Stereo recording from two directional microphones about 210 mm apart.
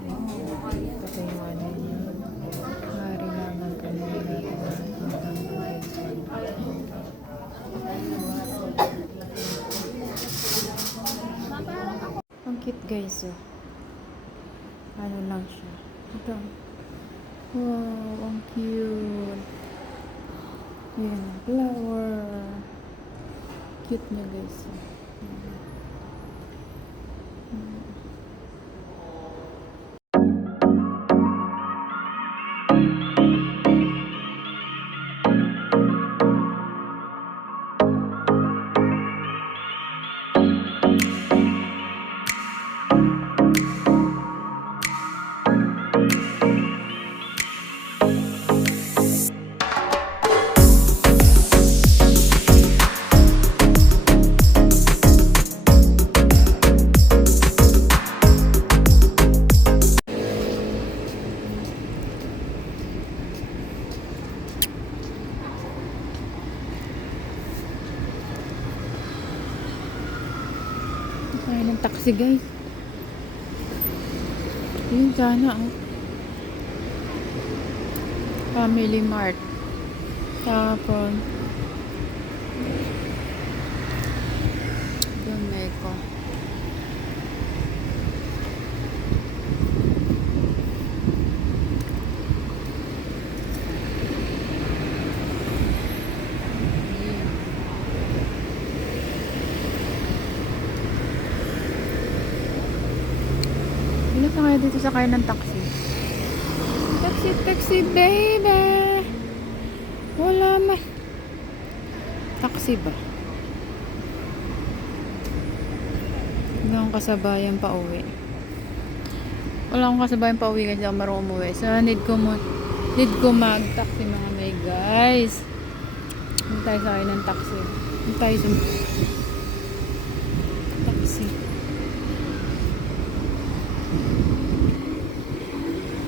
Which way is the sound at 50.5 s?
Centre (ahead or behind).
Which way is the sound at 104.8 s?
5° left (ahead or behind).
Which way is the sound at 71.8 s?
40° left (ahead or behind).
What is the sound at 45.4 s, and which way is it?
Music, centre (ahead or behind).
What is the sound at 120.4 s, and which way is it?
A woman's voice, 10° left (ahead or behind).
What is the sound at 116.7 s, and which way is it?
A woman's voice, 35° left (ahead or behind).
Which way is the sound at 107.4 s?
40° left (ahead or behind).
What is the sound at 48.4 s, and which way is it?
Music, centre (ahead or behind).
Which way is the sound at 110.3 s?
35° left (ahead or behind).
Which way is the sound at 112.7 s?
35° left (ahead or behind).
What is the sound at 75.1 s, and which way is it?
A woman's voice, 25° left (ahead or behind).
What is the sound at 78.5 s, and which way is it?
A woman's voice, 25° left (ahead or behind).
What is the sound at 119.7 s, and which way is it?
Speech, 25° left (ahead or behind).